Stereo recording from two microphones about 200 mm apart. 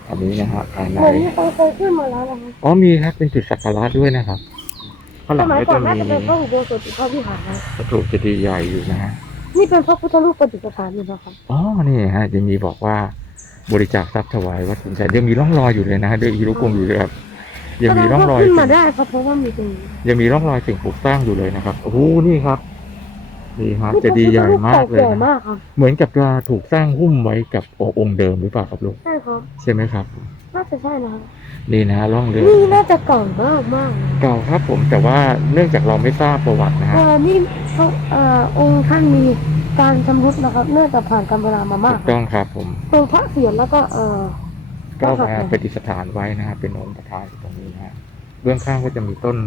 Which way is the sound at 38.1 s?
55° left (ahead or behind).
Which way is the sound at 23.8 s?
10° left (ahead or behind).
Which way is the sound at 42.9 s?
50° left (ahead or behind).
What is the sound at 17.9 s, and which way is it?
Speech, 60° left (ahead or behind).